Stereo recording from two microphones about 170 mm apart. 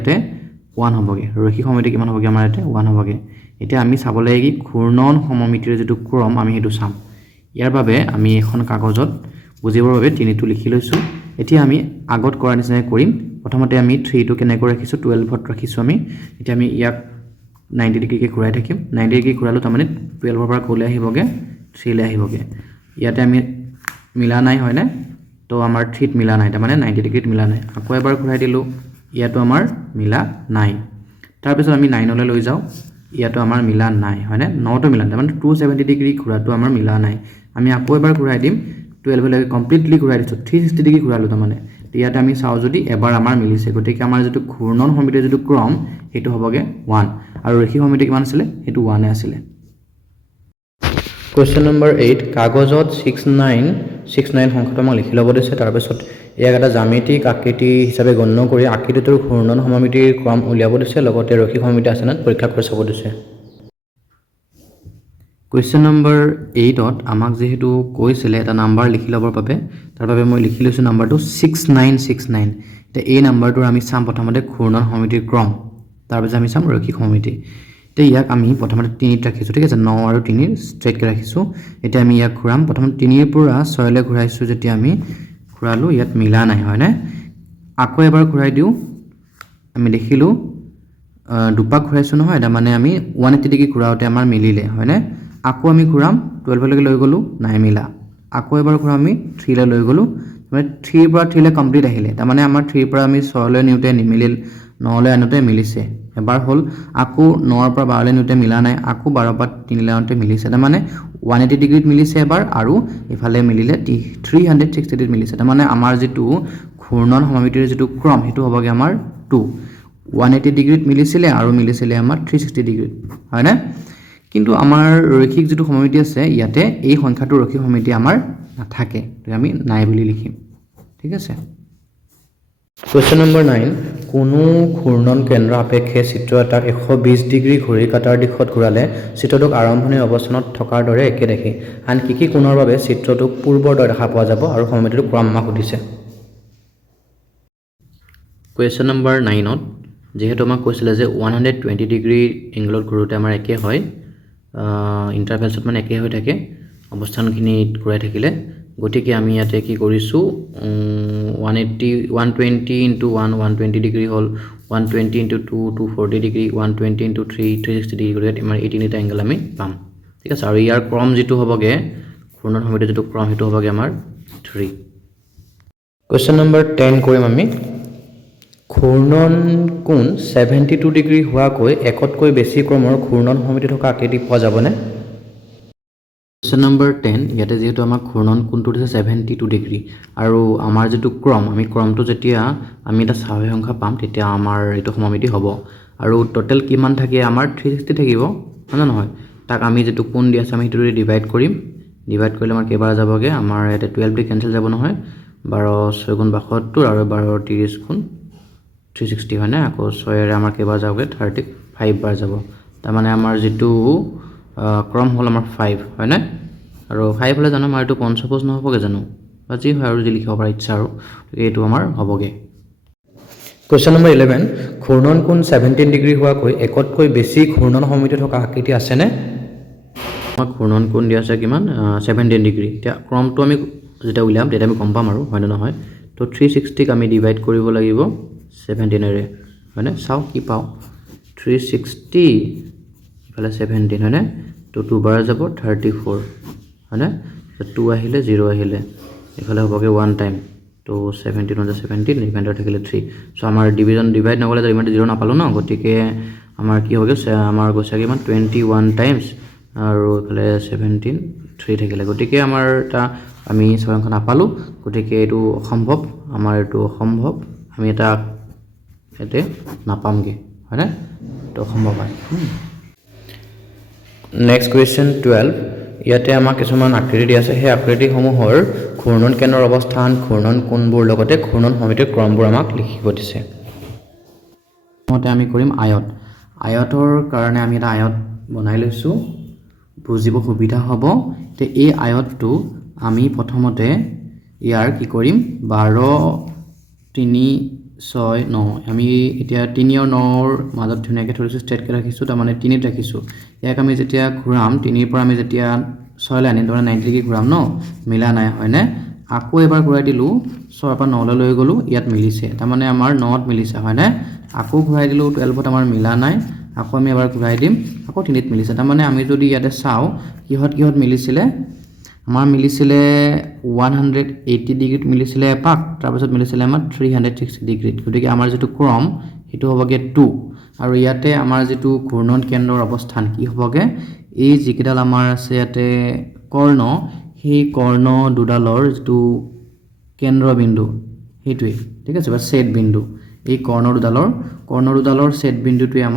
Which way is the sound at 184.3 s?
5° right (ahead or behind).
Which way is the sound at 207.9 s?
10° left (ahead or behind).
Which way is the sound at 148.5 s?
5° right (ahead or behind).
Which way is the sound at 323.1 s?
25° right (ahead or behind).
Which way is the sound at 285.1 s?
30° right (ahead or behind).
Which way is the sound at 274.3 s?
10° left (ahead or behind).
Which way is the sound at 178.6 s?
15° left (ahead or behind).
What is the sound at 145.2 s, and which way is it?
Speech, centre (ahead or behind).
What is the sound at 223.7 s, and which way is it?
A man's voice, 5° left (ahead or behind).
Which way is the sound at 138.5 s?
15° left (ahead or behind).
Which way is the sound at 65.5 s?
10° right (ahead or behind).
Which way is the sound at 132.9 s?
Centre (ahead or behind).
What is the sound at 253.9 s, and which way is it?
Speech, 5° right (ahead or behind).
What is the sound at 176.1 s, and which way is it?
Speech, centre (ahead or behind).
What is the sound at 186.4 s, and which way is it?
Speech, 20° left (ahead or behind).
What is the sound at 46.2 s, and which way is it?
Speech, 15° right (ahead or behind).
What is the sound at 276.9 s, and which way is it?
A man's voice, 10° left (ahead or behind).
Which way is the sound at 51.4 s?
Centre (ahead or behind).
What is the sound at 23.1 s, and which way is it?
A man's voice, 10° right (ahead or behind).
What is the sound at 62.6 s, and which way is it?
Speech, 10° right (ahead or behind).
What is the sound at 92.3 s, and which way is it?
A man's voice, 20° right (ahead or behind).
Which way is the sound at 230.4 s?
10° right (ahead or behind).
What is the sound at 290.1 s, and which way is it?
Speech, 20° right (ahead or behind).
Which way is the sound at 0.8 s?
15° right (ahead or behind).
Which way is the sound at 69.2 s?
5° right (ahead or behind).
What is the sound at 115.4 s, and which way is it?
Speech, 20° right (ahead or behind).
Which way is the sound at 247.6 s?
15° right (ahead or behind).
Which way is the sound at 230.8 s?
10° right (ahead or behind).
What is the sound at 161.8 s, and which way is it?
Speech, centre (ahead or behind).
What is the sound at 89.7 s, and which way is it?
Speech, 15° right (ahead or behind).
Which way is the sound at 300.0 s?
30° right (ahead or behind).